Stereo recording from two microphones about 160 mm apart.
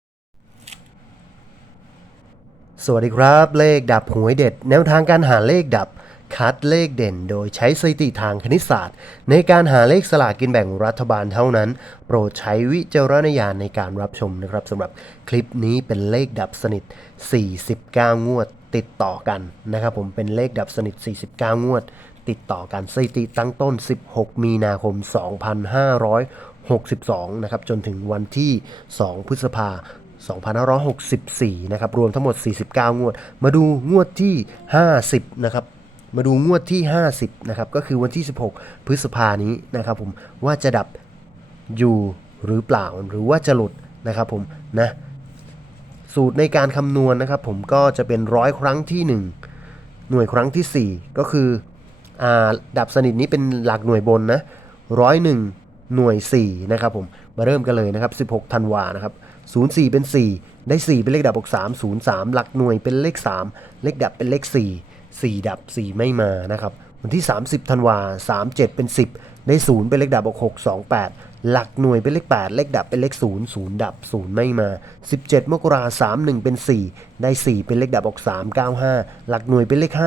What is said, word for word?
สวัสดีครับเลขดับหวยเด็ดแนวทางการหาเลขดับคัดเลขเด่นโดยใช้สถิติทางคณิตศาสตร์ในการหาเลขสลากกินแบ่งรัฐบาลเท่านั้นโปรดใช้วิจารณญาณในการรับชมนะครับสำหรับคลิปนี้เป็นเลขดับสนิทสี่สิบเก้างวดติดต่อกันนะครับผมเป็นเลขดับสนิทสี่สิบเก้างวดติดต่อกันสถิติตั้งต้นสิบหกมีนาคมสองพันห้าร้อยหกสิบสองนะครับจนถึงวันที่สองพฤษภาคมสองพันห้าร้อยหกสิบสี่นะครับรวมทั้งหมดสี่สิบเก้างวดมาดูงวดที่ห้าสิบนะครับมาดูงวดที่ห้าสิบนะครับก็คือวันที่สิบหกพฤษภาคมนี้นะครับผมว่าจะดับอยู่หรือเปล่าหรือว่าจะหลุดนะครับผมนะสูตรในการคำนวณนะครับผมก็จะเป็นร้อยครั้งที่หนึ่งหน่วยครั้งที่สี่ก็คืออ่าดับสนิทนี้เป็นหลักหน่วยบนนะหนึ่งร้อยเอ็ดหน่วยสี่นะครับผมมาเริ่มกันเลยนะครับสิบหกธันวานะครับศูนย์สี่เป็นสี่ได้สี่เป็นเลขดับบวกสาม ศูนย์สามหลักหน่วยเป็นเลขสามเลขดับเป็นเลขสี่ สี่ดับสี่ไม่มานะครับวันที่สามสิบธันวาสามสิบเจ็ดเป็นสิบได้ศูนย์เป็นเลขดับบวกหก สองแปดหลักหน่วยเป็นเลขแปดเลขดับเป็นเลขศูนย์ ศูนย์ดับศูนย์ไม่มาสิบเจ็ดมกราคมสามสิบเอ็ดเป็นสี่ได้สี่เป็นเลขดับบวกสาม เก้าห้าหลักหน่วยเป็นเลขห้า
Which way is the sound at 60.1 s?
15° right (ahead or behind).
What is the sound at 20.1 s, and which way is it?
Speech, centre (ahead or behind).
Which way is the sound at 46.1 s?
10° right (ahead or behind).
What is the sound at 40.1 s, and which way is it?
Speech, 10° right (ahead or behind).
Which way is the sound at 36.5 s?
10° right (ahead or behind).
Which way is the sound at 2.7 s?
10° right (ahead or behind).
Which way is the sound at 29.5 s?
5° right (ahead or behind).